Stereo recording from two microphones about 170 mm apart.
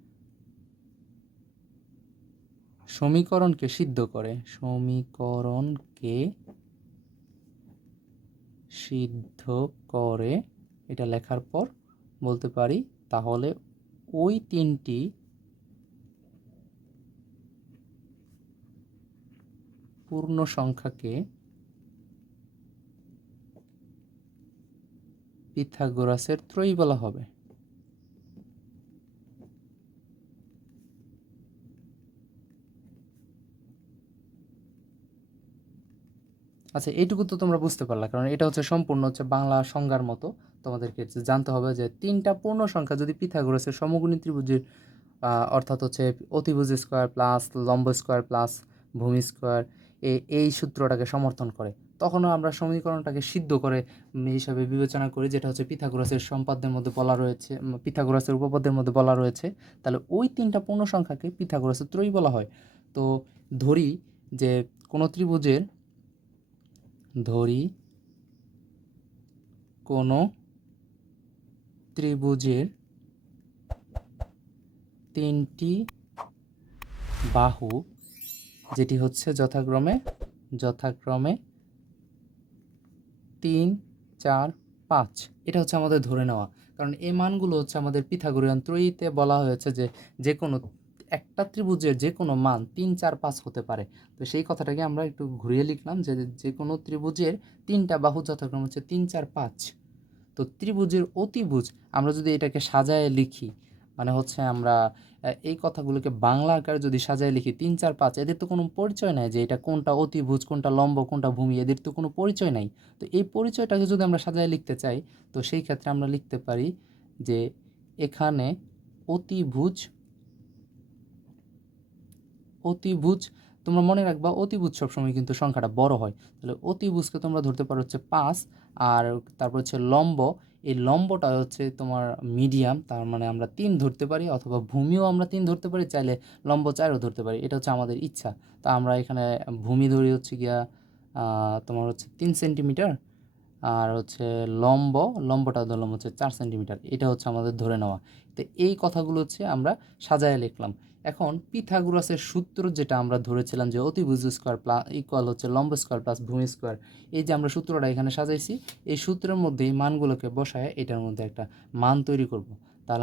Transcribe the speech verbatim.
সমীকরণকে সিদ্ধ করে, সমীকরণকে সিদ্ধ করে এটা লেখার পর বলতে পারি তাহলে ওই তিনটি পূর্ণ সংখ্যাকে পিথাগোরাসের ত্রয়ী বলা হবে। আচ্ছা, এইটুকু তো তোমরা বুঝতে পারলা, কারণ এটা হচ্ছে সম্পূর্ণ হচ্ছে বাংলা সংজ্ঞার মতো। তোমাদেরকে জানতে হবে যে তিনটা পূর্ণ সংখ্যা যদি পিথাগোরাসের সমকোণী ত্রিভুজের অর্থাৎ হচ্ছে অতিভুজ স্কোয়ার প্লাস লম্ব স্কোয়ার প্লাস ভূমি স্কোয়ার এই সূত্রটাকে সমর্থন করে, তখনও আমরা সমীকরণটাকে সিদ্ধ করে হিসাবে বিবেচনা করি, যেটা হচ্ছে পিথাগোরাসের সম্পাদ্যের মধ্যে বলা রয়েছে, পিথাগোরাসের উপপাদ্যের মধ্যে বলা রয়েছে। তাহলে ওই তিনটা পূর্ণ সংখ্যাকে পিথাগোরাসের ত্রয়ী বলা হয়। তো ধরি যে কোনো ত্রিভুজের ধরি কোনো ত্রিভুজের তিনটি বাহু, যেটি হচ্ছে যথাক্রমে যথাক্রমে তিন চার পাঁচ, এটা হচ্ছে আমাদের ধরে নেওয়া, কারণ এই মানগুলো হচ্ছে আমাদের পিথাগোরিয়ান ত্রয়ীতে বলা হয়েছে যে যে কোনো একটা ত্রিভুজের যে কোনো মান তিন চার পাঁচ হতে পারে। তো সেই কথাটাকে আমরা একটু ঘুরিয়ে লিখলাম যে যে কোনো ত্রিভুজের তিনটা বাহু যথাক্রমে হচ্ছে তিন চার পাঁচ। তো ত্রিভুজের অতিভুজ আমরা যদি এটাকে সাজায় লিখি, মানে হচ্ছে আমরা এই কথাগুলোকে বাংলা আকারে যদি সাজায় লিখি, তিন চার পাঁচ, এদের তো কোনো পরিচয় নাই যে এটা কোনটা অতিভুজ, কোনটা লম্ব, কোনটা ভূমি, এদের তো কোনো পরিচয় নাই। তো এই পরিচয়টাকে যদি আমরা সাজায় লিখতে চাই, তো সেই ক্ষেত্রে আমরা লিখতে পারি যে এখানে অতিভুজ অতিভুজ তোমরা মনে রাখবা অতিভুজ সবসময় কিন্তু সংখ্যাটা বড় হয়। তাহলে অতিভুজকে তোমরা ধরতে পারো হচ্ছে পাঁচ, আর তারপর হচ্ছে লম্ব, এই লম্বটা হচ্ছে তোমার মিডিয়াম, তার মানে আমরা তিন ধরতে পারি, অথবা ভূমিও আমরা তিন ধরতে পারি, চাইলে লম্ব চারও ধরতে পারি, এটা হচ্ছে আমাদের ইচ্ছা। তা আমরা এখানে ভূমি ধরি হচ্ছে গিয়া তোমার হচ্ছে তিন সেন্টিমিটার, আর হচ্ছে লম্ব লম্বটা ধরলাম হচ্ছে চার সেন্টিমিটার, এটা হচ্ছে আমাদের ধরে নেওয়া। তো এই কথাগুলো হচ্ছে আমরা সাজায় লিখলাম। এখন পিথাগোরাসের সূত্র যেটা আমরা ধরেছিলাম যে অতিভুজ স্কোয়ার প্লাস ইকুয়াল হচ্ছে লম্ব স্কোয়ার প্লাস ভূমি স্কোয়ার, এই যে আমরা সূত্রটা এখানে সাজাইছি, এই সূত্রের মধ্যে এই মানগুলোকে বসায় এটার মধ্যে একটা মান তৈরি করব।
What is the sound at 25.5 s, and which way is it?
Speech, 35° right (ahead or behind).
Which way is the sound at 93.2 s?
25° right (ahead or behind).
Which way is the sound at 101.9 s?
30° right (ahead or behind).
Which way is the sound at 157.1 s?
30° right (ahead or behind).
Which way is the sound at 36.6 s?
40° right (ahead or behind).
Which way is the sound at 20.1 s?
30° right (ahead or behind).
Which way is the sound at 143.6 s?
30° right (ahead or behind).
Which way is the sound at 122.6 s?
35° right (ahead or behind).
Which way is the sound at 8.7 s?
35° right (ahead or behind).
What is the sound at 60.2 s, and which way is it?
Speech, 20° right (ahead or behind).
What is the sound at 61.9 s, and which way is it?
Speech, 40° right (ahead or behind).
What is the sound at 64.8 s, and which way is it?
Speech, 30° right (ahead or behind).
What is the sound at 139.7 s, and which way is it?
Speech, 30° right (ahead or behind).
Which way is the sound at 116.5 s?
40° right (ahead or behind).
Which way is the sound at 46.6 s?
10° right (ahead or behind).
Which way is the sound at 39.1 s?
30° right (ahead or behind).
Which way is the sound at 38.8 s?
15° right (ahead or behind).